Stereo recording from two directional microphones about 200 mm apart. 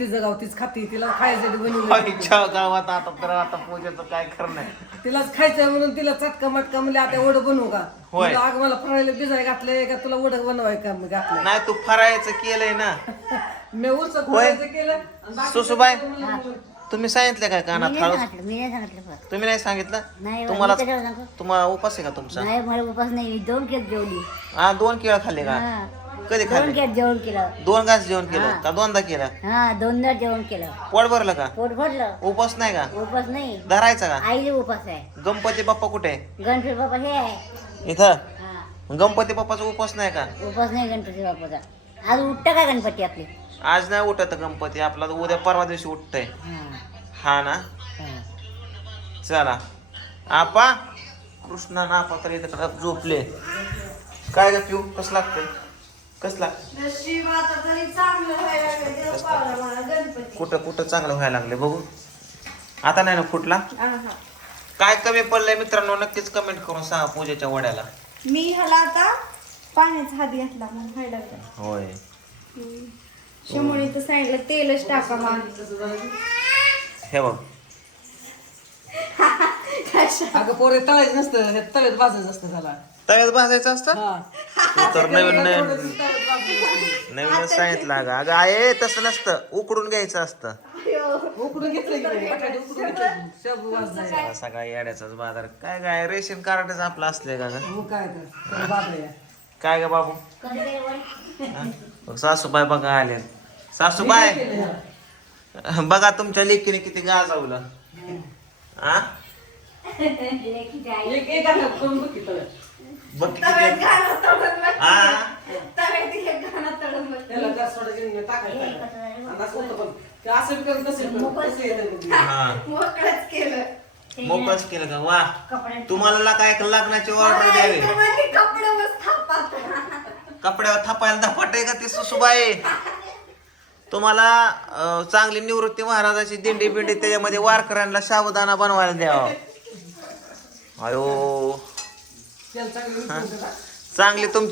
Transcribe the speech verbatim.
तिचं गाव तीच खाती, तिला खायचं बनवलं गावात. आता तर आता पूजेचं काय खरं नाही, तिलाच खायचंय म्हणून तिला चटका मटका म्हणजे आता वड बनवू का? आग मला फरायला भिजाय घातलंय का तुला वड बनवाय का घातलं? नाही तू फरायचं केलंय ना. मी उरच फरायचं केलं. सुसूबाई तुम्ही सांगितलं काय कानात हळू? तुम्ही नाही सांगितलं? तुम्हाला तुम्हाला उपास आहे का तुमचा? नाही मला उपास नाही. दोन केक जेवली. हा दोन केळ खाल्ले का? कधी खाल्ले? केक जेवण केलं. दोन घास जेवण केलं का दोनदा केलं? हा दोनदा जेवण केलं. पोट भरलं का? पोट भरलं. उपास नाही का? उपास नाही. धरायचा का? आईला उपास आहे. गणपती बाप्पा कुठे आहे? गणपती बाप्पा हे आहे इथं. गणपती बाप्पाचा उपास नाही का? उपास नाही गणपती बाप्पाचा. आज उठतं का गणपती आपले? आज नाही उठत गणपती आपला, उद्या परवा दिवशी उठतय. हा ना चला. आपा कृष्णा ना आपा तर इथं झोपले. काय ग पिऊ कसं लागतंय? कसला कुठं कुठं चांगलं व्हायला लागले बघू. आता नाही ना फुटला? काय कमी पडलंय मित्रांनो नक्कीच कमेंट करून सांगा पूजेच्या वड्याला. मी ह्याला आता पाण्याचा हात घेतला मग व्हायला लागला. होय शमुनी तर सांगितलं तेलच टाका मग. हे बघ अगं पोरे तळायचं नसतं, तव्यात भाजायचं असतं. झाला तव्यात भाजायचं असतं तर नवीन नवीन नवीनच सांगितलं. अगं अगं आहे तसं नसतं, उकडून घ्यायचं असतं. उकडून घेतलं सगळा येड्याचाच बाजार. काय काय रेशन कार्डच आपलं असले का? काय ग बाबू? सासूबाई बघा आले. सासूबाई बघा तुमच्या लेकीने किती गाजावलं. आ मोकळच केलं का? वा तुम्हाला काय लग्नाची ऑर्डर द्यावी? कपड्यावर थापायला धपाट आहे का ती सुसूबाई? तुम्हाला चांगली निवृत्ती महाराजाची दिंडी बिंडी त्याच्यामध्ये वारकऱ्यांना साबुदाणा बनवायला द्यावा. अयो चांगली तुमची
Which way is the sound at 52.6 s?
5° left (ahead or behind).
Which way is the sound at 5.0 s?
40° left (ahead or behind).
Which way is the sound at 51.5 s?
15° right (ahead or behind).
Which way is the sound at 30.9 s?
Centre (ahead or behind).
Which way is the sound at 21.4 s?
5° left (ahead or behind).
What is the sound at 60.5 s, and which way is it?
A man's voice, 15° left (ahead or behind).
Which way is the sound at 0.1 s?
40° left (ahead or behind).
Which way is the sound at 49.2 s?
5° right (ahead or behind).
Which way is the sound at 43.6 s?
Centre (ahead or behind).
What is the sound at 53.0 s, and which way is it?
Speech, 25° left (ahead or behind).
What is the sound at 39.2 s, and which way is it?
Speech, centre (ahead or behind).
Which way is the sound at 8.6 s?
45° left (ahead or behind).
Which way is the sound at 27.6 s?
Centre (ahead or behind).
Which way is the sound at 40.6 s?
20° left (ahead or behind).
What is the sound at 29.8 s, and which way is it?
A woman's voice, 40° left (ahead or behind).